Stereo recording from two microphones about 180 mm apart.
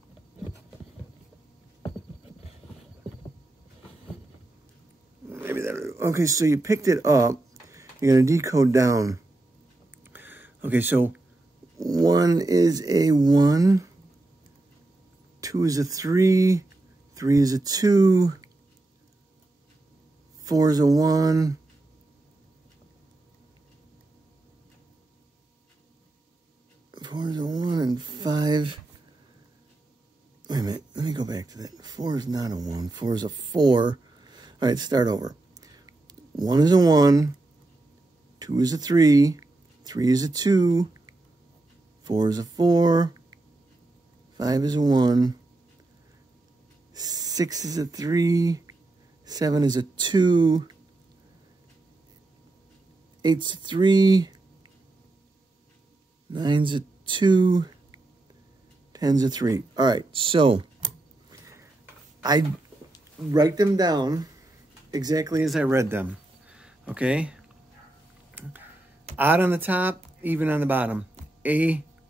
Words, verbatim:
Maybe that, okay, so you picked it up. You're gonna decode down. Okay, so one is a one, two is a three, three is a two, four is a one, four is a one, and five. Wait a minute, let me go back to that. Four is not a one, four is a four. All right, start over. One is a one, two is a three, three is a two, four is a four, five is a one, six is a three, seven is a two, eight's a three, nine's a two, ten's a three. All right, so I write them down exactly as I read them, okay? Odd on the top, even on the bottom. A,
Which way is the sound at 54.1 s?
20° right (ahead or behind).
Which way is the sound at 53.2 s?
25° right (ahead or behind).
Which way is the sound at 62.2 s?
20° right (ahead or behind).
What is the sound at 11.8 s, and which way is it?
Speech, 20° right (ahead or behind).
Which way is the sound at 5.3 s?
15° right (ahead or behind).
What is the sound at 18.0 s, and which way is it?
Speech, 20° right (ahead or behind).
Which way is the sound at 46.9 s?
20° right (ahead or behind).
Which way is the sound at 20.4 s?
20° right (ahead or behind).